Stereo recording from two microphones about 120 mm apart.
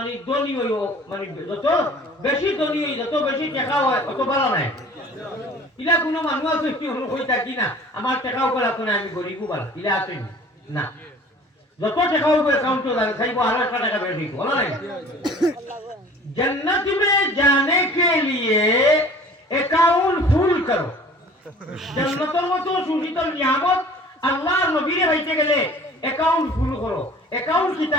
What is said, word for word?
মানে ধনী হইও মানে যত বেশি ধনী হই যত বেশি টাকা হয় অত ভালো নাই ইলা কোনো মানুষ আছে কি হলো কই থাকি না আমার টাকাও করা কোনা আমি গরিবও ভালো ইলা আছে না যত টাকা হবে অ্যাকাউন্টে লাগে খাইবো আর একটা টাকা বেশি বলো না जन्नत में जाने के लिए अकाउंट फुल करो जन्नतर মতো সুশীতল নিয়ামত আল্লাহর নবীরে হইতে গেলে अकाउंट फुल करो अकाउंट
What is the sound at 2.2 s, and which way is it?
A man's voice, 25° left (ahead or behind).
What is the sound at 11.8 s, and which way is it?
A man's voice, 25° left (ahead or behind).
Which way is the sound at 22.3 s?
20° left (ahead or behind).